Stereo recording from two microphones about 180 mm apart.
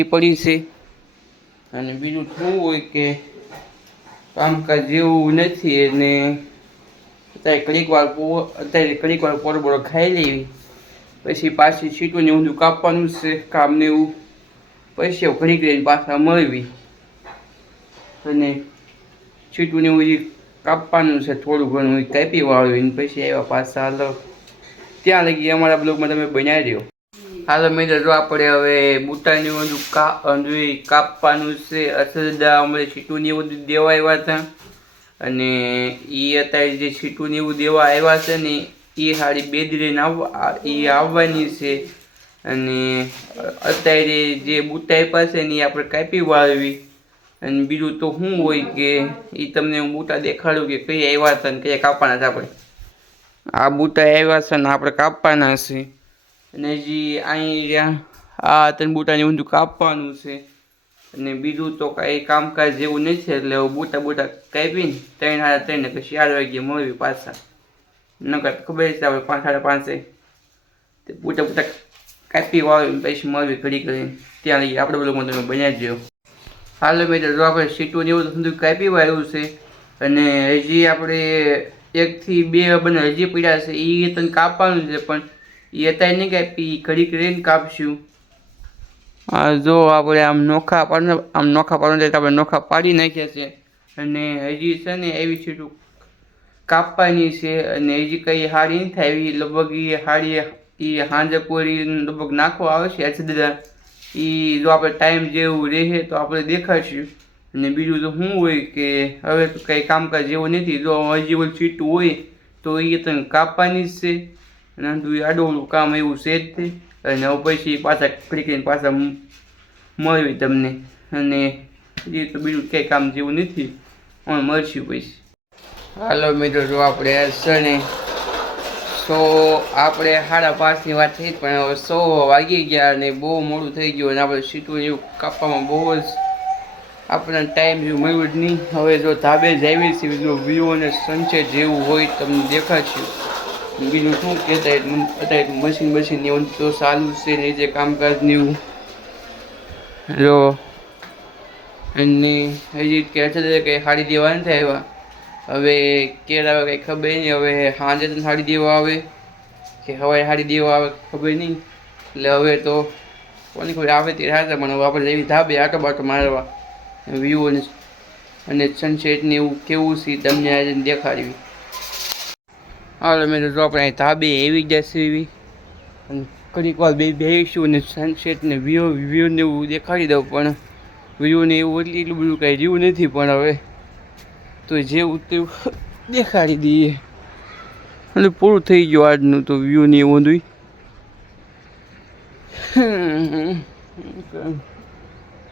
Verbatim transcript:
પડી છે અને બીજું શું હોય કે કામકાજ જેવું નથી અને અત્યારે કડીક વાર અત્યારે કડીક વાર પોરબોરો ખાઈ લેવી પછી પાછી છીટું ને ઊંધું કાપવાનું છે કામને એવું પછી ઘડીક રહીને પાછા મળવી અને છીટું ને એવું કાપવાનું છે થોડું ઘણું કાપી વાળવીને પછી આવ્યા પાછા હાલો ત્યાં લગી અમારા બ્લોગમાં તમે બનાવી રહ્યો. હાલો મિત્રો જો આપણે હવે બુટાને બધું કા કાપવાનું છે અસરદા અમારે છીટું ને એવું દેવા આવ્યા હતા અને એ અત્યારે જે છીટું ને એવું દેવા આવ્યા છે ને એ સાડી બે દીને આવવા એ આવવાની છે અને અત્યારે જે બુટા આપ્યા છે ને એ આપણે કાપી વાળવી અને બીજું તો શું હોય કે એ તમને હું બુટા દેખાડું કે કઈ આવ્યા હતા ને કયા કાપવાના છે. આપણે આ બુટા આવ્યા છે ને આપણે કાપવાના છે અને હજી અહીં આ ત્રણ બુટાને ઊંધું કાપવાનું છે અને બીજું તો કાંઈ કામકાજ જેવું નથી એટલે બુટા બુટા કાપીને ત્રણ સાડા ત્રણ ને પછી ચાર વાગ્યે મળવી પાછા નકર ખબર છે આપણે પાંચ સાડા પાંચે તે બુટા બુટા કાપી વાળીને પછી મળવી ઘડી કરીને ત્યાં લઈએ આપણે બધું તમે બનાવી દો. હાલો મેં જો આપણે સીટું ને એવું બધું કાપી વાળ્યું છે અને હજી આપણે એકથી બે બને હજી પડ્યા છે એ તને કાપવાનું છે પણ એ અત્યારે નહીં કાપી ઘડીક રહીને કાપશું. હા જો આપણે આમ નોખા પાડ આમ નોખા પાડવાનું આપણે નોખા પાડી નાખ્યા છે અને હજી છે ને એવી સીટું કાપવાની છે અને હજી કંઈ હાડી નહીં થાય એવી લગભગ એ હાડી એ સાંજે પૂરી લગભગ નાખો આવશે આજ દાદા એ જો આપણે ટાઈમ જેવું રહે તો આપણે દેખાડશું અને બીજું તો શું હોય કે હવે તો કંઈ કામકાજ જેવું નથી જો હજી ઓલું છીટું હોય તો એ તને કાપવાની જ છે અને આડોળું કામ એવું છે જ તે અને હવે પછી પાછા ક્રિકેટ પાછા મળવી તમને અને એ તો બીજું કંઈ કામ જેવું નથી અમે મળશું પછી. હાલો મિત્રો જો આપણે છે ને સો આપણે સાડા પાંચની વાત થઈ પણ હવે સો વાગી ગયા અને બહુ મોડું થઈ ગયું અને આપણે સીટું એવું કાપવામાં બહુ જ આપણને ટાઈમ જેવું મળ્યું જ નહીં. હવે જો ધાબે જ આવી છે જો વ્યૂ અને સનસેટ જેવું હોય તમને દેખાડશું. બીજું શું કહેતા અત્યારે મશીન મશીન એવું તો સારું છે ને જે કામકાજ ને એવું જો અને હજી કે અત્યારે કંઈ સાડી દેવા નથી આવ્યા હવે ક્યારે આવે કંઈ ખબર નહીં હવે સાંજે તો સાડી દેવા આવે કે સવારે સાડી દેવા આવે ખબર નહીં એટલે હવે તો કોની ખબર આવે તે થશે પણ હવે આપણે એવી ધાબે આટો બાટો મારવા વ્યૂ અને અને સનસેટને એવું કેવું છે તમને આજે દેખાડવી. હાલો મેં જો આપણે અહીં ધાબે એવી જશે એવી અને ઘડીક વાર બે બેસીશું અને સનસેટને વ્યૂ વ્યૂને એવું દેખાડી દઉં પણ વ્યૂને એવું એટલું એટલું બધું કાંઈ રહ્યું નથી પણ હવે તો જેવું તેવું દેખાડી દઈએ એટલે પૂરું થઈ ગયું આજનું તો વ્યૂ ને એવું બધું.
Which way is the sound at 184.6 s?
10° left (ahead or behind).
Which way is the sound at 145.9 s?
10° left (ahead or behind).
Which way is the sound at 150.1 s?
5° right (ahead or behind).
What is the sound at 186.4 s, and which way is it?
Speech, 35° left (ahead or behind).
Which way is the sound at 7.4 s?
20° left (ahead or behind).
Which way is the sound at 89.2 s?
Centre (ahead or behind).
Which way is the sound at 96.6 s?
10° left (ahead or behind).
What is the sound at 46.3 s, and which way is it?
Speech, 5° right (ahead or behind).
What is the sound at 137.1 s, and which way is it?
Speech, 10° left (ahead or behind).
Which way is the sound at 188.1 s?
Centre (ahead or behind).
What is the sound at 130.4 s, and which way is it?
Speech, 15° left (ahead or behind).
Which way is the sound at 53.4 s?
5° right (ahead or behind).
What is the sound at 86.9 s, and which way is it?
Speech, 10° left (ahead or behind).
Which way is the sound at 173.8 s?
Centre (ahead or behind).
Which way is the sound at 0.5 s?
65° left (ahead or behind).